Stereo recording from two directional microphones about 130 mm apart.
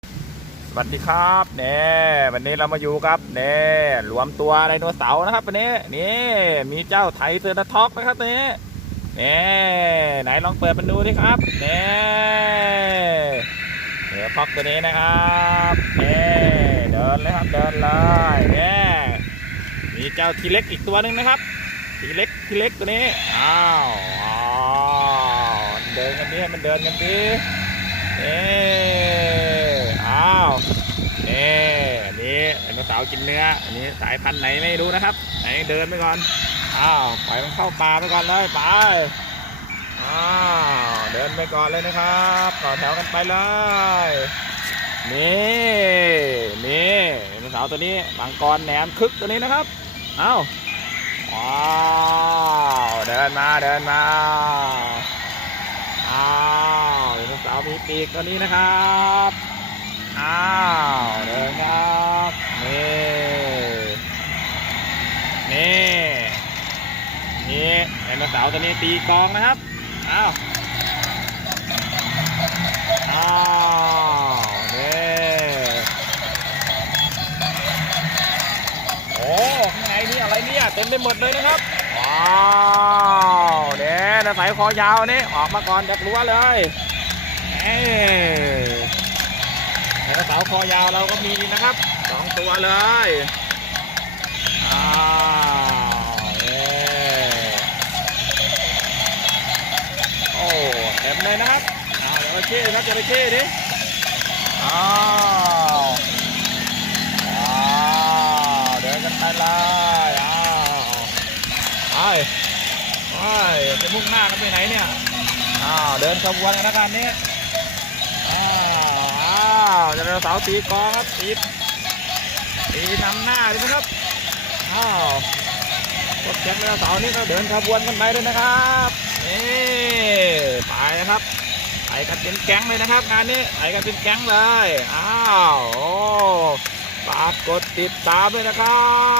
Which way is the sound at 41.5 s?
60° right (ahead or behind).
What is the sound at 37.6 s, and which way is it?
Sheep, 65° right (ahead or behind).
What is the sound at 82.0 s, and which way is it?
Cattle, 45° right (ahead or behind).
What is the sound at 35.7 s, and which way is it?
Speech, 90° right.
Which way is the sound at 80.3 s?
45° right (ahead or behind).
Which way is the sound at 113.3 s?
70° right (ahead or behind).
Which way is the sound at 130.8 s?
65° right (ahead or behind).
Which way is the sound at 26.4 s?
50° right (ahead or behind).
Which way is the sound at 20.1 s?
70° right (ahead or behind).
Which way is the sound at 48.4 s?
60° right (ahead or behind).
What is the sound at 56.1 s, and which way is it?
Chainsaw, 75° right (ahead or behind).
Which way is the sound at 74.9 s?
70° right (ahead or behind).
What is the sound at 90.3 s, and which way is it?
Speech, 80° right.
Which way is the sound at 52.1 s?
65° right (ahead or behind).